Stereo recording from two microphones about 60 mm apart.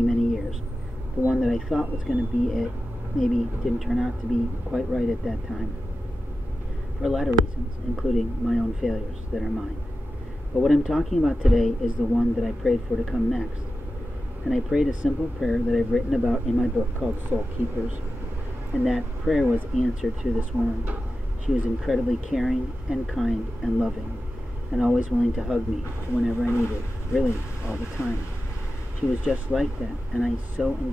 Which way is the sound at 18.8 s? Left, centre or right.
Centre.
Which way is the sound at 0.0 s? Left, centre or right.
Centre.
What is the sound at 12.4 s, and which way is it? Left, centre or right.
Speech, centre.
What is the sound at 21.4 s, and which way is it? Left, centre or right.
Speech, centre.